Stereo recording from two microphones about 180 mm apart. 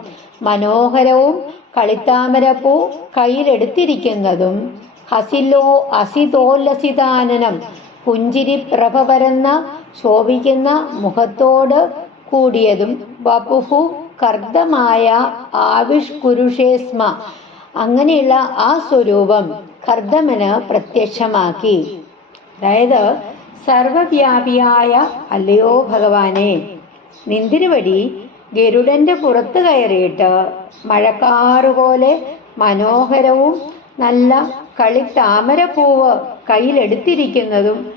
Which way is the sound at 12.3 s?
35° left (ahead or behind).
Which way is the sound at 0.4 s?
35° left (ahead or behind).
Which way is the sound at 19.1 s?
35° left (ahead or behind).